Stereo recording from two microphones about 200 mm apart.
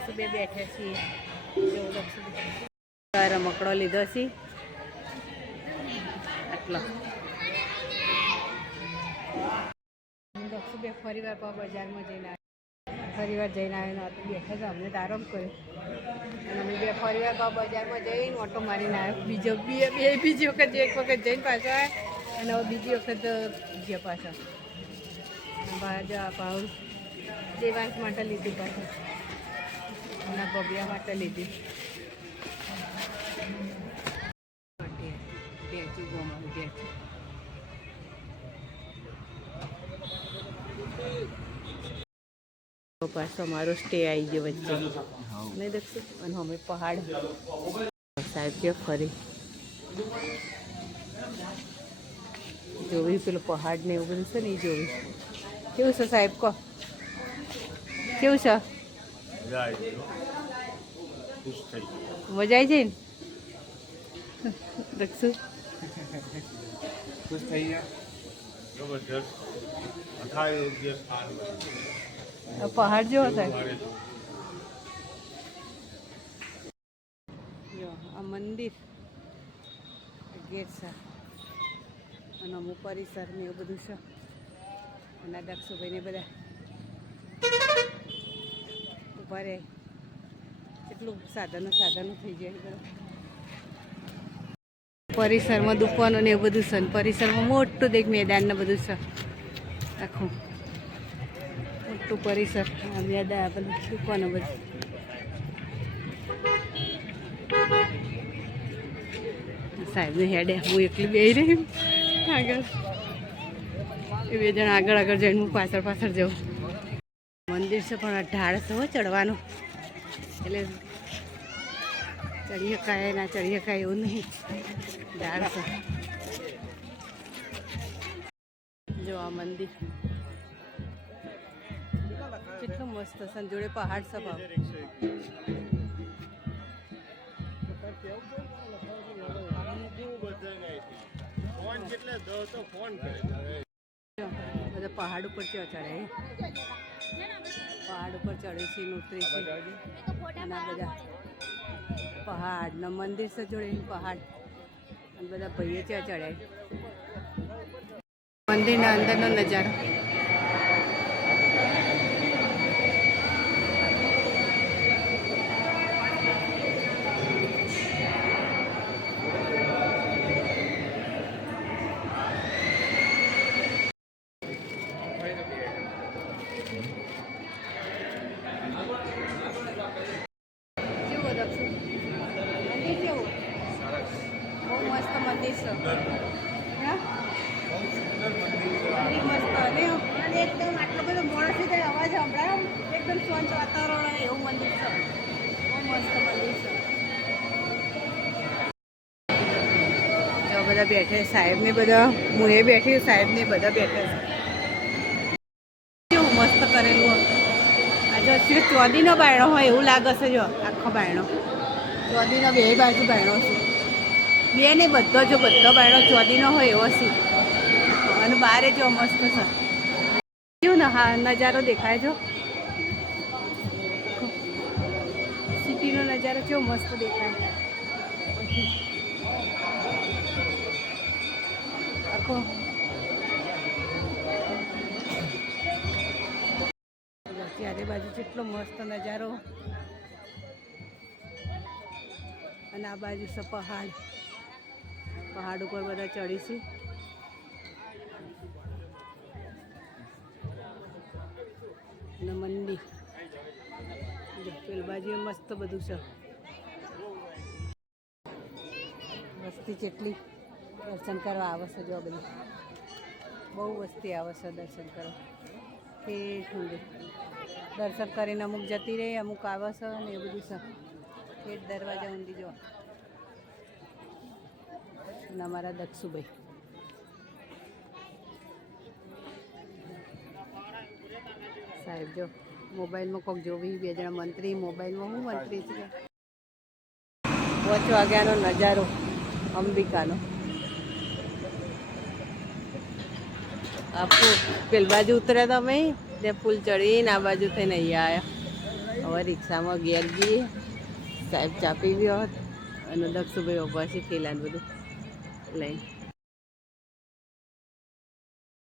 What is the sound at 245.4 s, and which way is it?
Speech, 5° left (ahead or behind).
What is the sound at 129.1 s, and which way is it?
Speech, 10° left (ahead or behind).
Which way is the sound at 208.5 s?
5° left (ahead or behind).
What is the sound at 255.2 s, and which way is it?
Speech, centre (ahead or behind).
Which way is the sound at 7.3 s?
50° right (ahead or behind).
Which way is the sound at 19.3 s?
Centre (ahead or behind).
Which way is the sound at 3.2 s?
10° left (ahead or behind).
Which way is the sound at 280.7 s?
45° right (ahead or behind).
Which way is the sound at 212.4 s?
20° left (ahead or behind).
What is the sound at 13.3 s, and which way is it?
Speech, 10° left (ahead or behind).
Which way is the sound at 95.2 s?
5° left (ahead or behind).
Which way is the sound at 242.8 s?
15° left (ahead or behind).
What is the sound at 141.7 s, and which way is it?
Music, 60° right (ahead or behind).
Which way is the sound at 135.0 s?
55° right (ahead or behind).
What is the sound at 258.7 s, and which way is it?
Children playing, 40° left (ahead or behind).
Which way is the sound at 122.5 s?
Centre (ahead or behind).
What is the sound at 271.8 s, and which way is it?
A man's voice, 15° right (ahead or behind).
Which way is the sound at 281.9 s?
10° left (ahead or behind).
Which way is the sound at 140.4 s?
25° right (ahead or behind).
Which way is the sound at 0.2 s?
45° left (ahead or behind).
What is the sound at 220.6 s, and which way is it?
Speech, 5° right (ahead or behind).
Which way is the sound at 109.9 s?
5° left (ahead or behind).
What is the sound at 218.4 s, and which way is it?
Speech, centre (ahead or behind).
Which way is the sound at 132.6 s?
Centre (ahead or behind).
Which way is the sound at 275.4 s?
20° left (ahead or behind).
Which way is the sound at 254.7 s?
Centre (ahead or behind).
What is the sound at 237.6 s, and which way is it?
Speech, 5° left (ahead or behind).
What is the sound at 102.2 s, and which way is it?
Speech, 5° left (ahead or behind).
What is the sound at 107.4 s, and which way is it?
Toot, 40° left (ahead or behind).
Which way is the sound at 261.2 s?
20° right (ahead or behind).